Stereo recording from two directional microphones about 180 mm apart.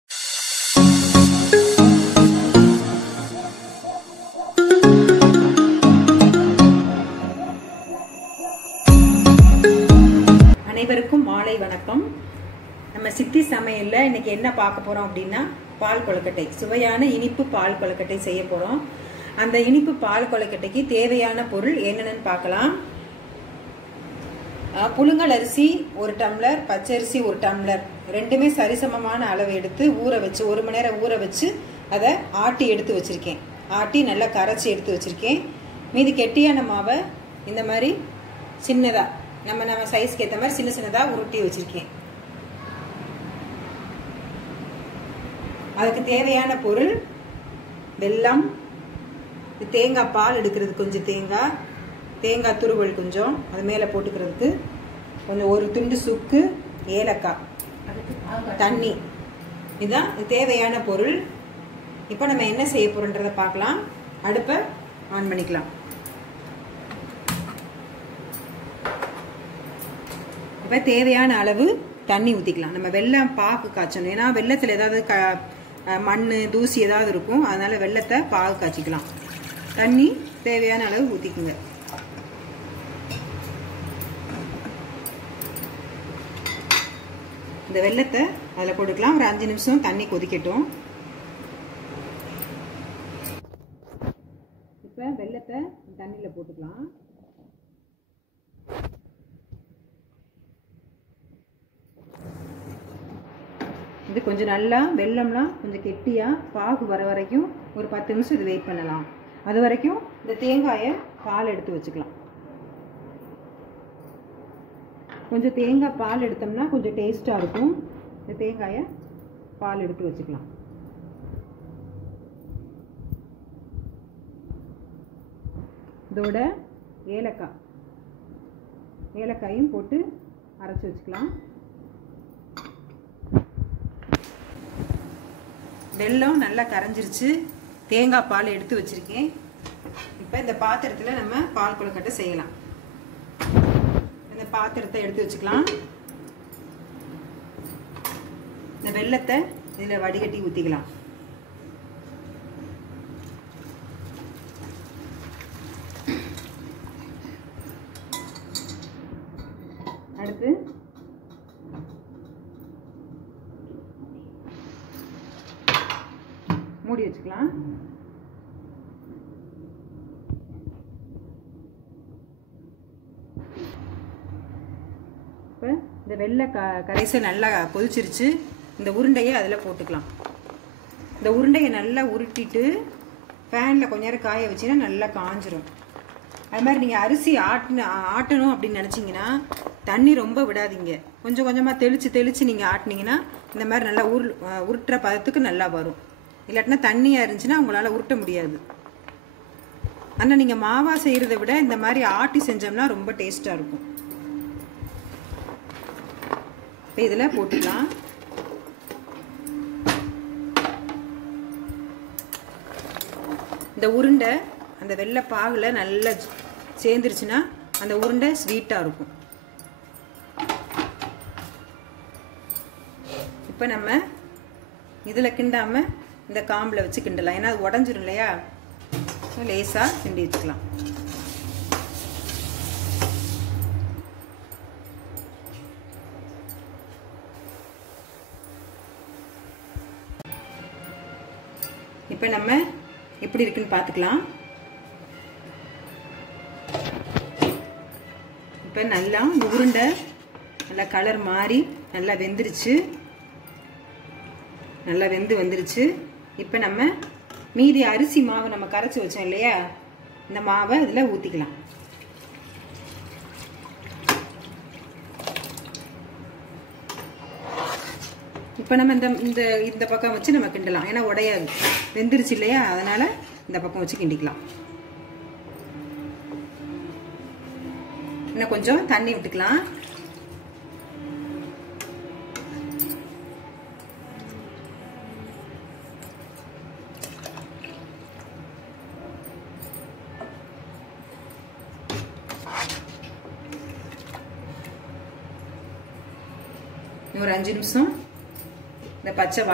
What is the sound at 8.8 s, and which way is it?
Music, centre (ahead or behind).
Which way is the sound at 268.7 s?
50° right (ahead or behind).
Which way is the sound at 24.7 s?
40° right (ahead or behind).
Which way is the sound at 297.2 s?
60° right (ahead or behind).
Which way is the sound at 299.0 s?
60° right (ahead or behind).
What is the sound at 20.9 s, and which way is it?
A woman's voice, 45° right (ahead or behind).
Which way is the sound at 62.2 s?
35° right (ahead or behind).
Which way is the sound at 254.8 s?
55° right (ahead or behind).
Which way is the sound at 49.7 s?
30° right (ahead or behind).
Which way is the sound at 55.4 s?
30° right (ahead or behind).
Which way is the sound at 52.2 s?
35° right (ahead or behind).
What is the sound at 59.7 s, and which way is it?
A woman's voice, 30° right (ahead or behind).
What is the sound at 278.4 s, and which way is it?
A woman's voice, 55° right (ahead or behind).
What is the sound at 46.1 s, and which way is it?
A woman's voice, 40° right (ahead or behind).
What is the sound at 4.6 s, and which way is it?
Music, centre (ahead or behind).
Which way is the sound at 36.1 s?
40° right (ahead or behind).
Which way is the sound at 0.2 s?
Centre (ahead or behind).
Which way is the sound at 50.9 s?
15° right (ahead or behind).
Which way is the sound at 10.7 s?
40° right (ahead or behind).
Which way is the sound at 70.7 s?
50° right (ahead or behind).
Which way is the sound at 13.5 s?
30° right (ahead or behind).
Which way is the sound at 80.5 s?
60° right (ahead or behind).